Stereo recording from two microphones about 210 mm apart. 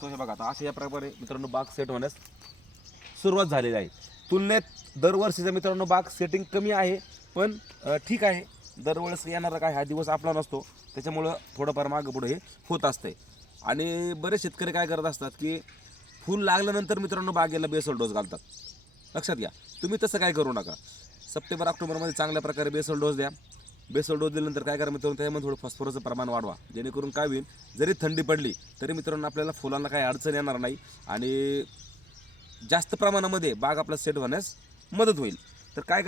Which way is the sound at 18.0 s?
20° right (ahead or behind).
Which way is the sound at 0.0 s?
5° right (ahead or behind).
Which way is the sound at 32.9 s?
20° right (ahead or behind).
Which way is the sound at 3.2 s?
10° right (ahead or behind).